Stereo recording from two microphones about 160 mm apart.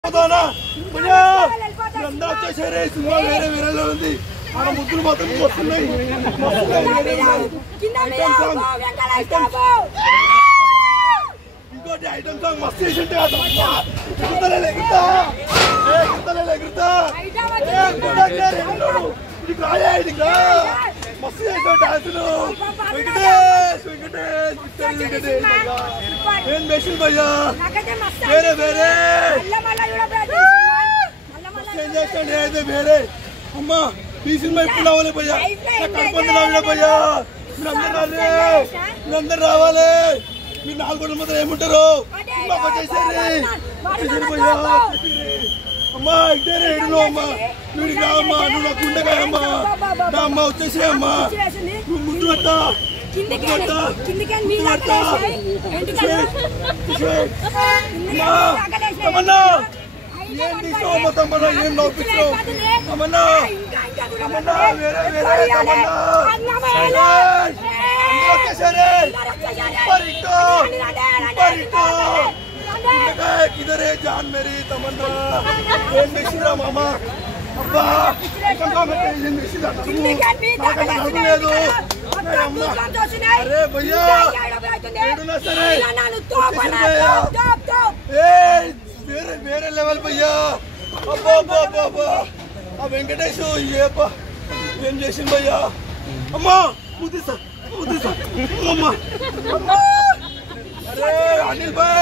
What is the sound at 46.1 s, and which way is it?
A man's voice, 20° right (ahead or behind).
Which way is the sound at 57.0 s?
45° right (ahead or behind).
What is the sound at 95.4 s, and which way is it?
Speech, 40° right (ahead or behind).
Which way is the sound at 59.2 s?
40° right (ahead or behind).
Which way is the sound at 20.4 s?
45° right (ahead or behind).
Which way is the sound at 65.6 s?
45° right (ahead or behind).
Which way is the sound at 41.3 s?
40° right (ahead or behind).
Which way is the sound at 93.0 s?
35° right (ahead or behind).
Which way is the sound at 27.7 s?
45° right (ahead or behind).